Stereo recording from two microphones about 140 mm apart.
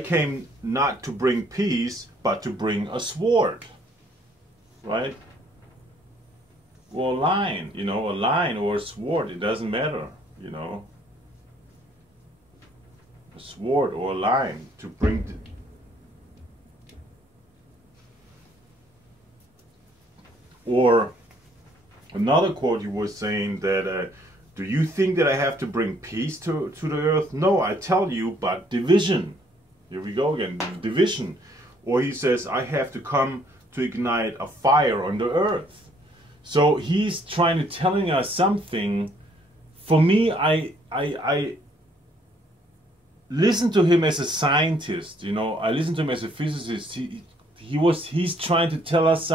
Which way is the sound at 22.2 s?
30° right (ahead or behind).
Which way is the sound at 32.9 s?
15° right (ahead or behind).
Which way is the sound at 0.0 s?
15° right (ahead or behind).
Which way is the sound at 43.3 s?
30° right (ahead or behind).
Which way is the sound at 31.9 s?
20° right (ahead or behind).